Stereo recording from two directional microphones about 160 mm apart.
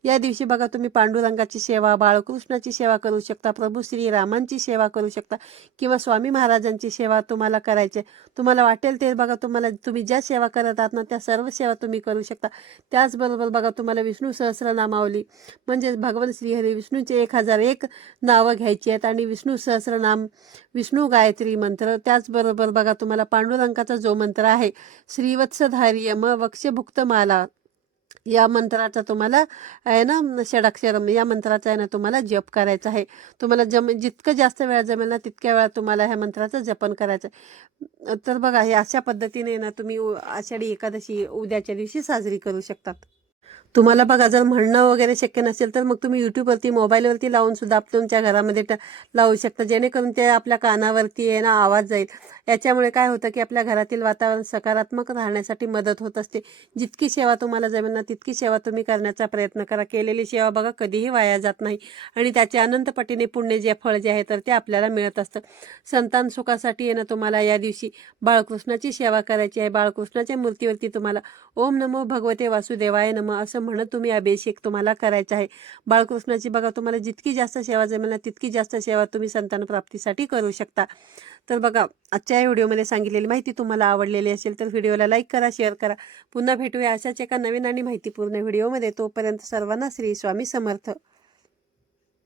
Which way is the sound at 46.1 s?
30° right (ahead or behind).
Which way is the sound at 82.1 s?
45° right (ahead or behind).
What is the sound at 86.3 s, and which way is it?
Speech, 25° right (ahead or behind).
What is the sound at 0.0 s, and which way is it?
A woman's voice, 45° right (ahead or behind).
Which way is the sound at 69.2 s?
20° right (ahead or behind).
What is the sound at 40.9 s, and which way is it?
Speech, centre (ahead or behind).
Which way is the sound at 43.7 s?
40° right (ahead or behind).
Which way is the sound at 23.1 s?
50° right (ahead or behind).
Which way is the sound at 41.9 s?
20° right (ahead or behind).